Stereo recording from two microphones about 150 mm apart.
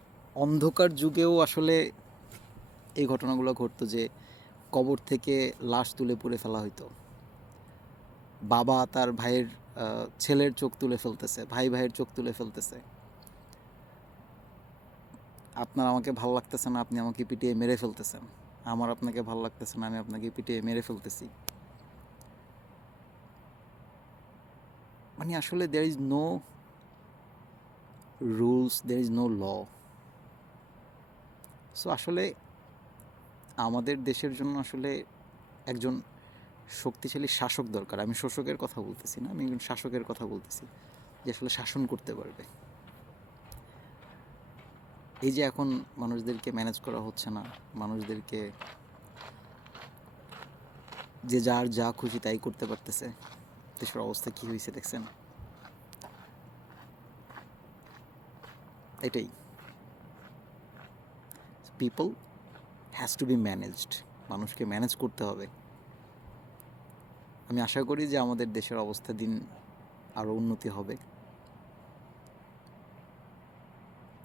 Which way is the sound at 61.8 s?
20° left (ahead or behind).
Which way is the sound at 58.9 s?
20° left (ahead or behind).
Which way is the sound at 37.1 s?
20° left (ahead or behind).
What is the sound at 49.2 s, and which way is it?
Vehicle, 10° right (ahead or behind).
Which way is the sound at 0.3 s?
25° left (ahead or behind).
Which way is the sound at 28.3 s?
20° left (ahead or behind).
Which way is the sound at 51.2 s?
20° left (ahead or behind).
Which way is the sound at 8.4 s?
20° left (ahead or behind).